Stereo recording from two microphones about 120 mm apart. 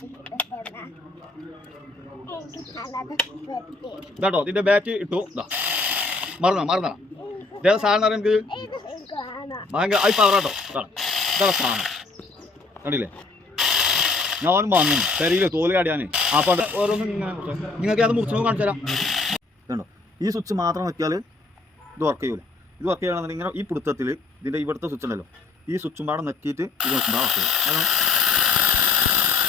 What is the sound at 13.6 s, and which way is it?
Mechanisms, 5° right (ahead or behind).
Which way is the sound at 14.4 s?
20° right (ahead or behind).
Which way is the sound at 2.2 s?
25° left (ahead or behind).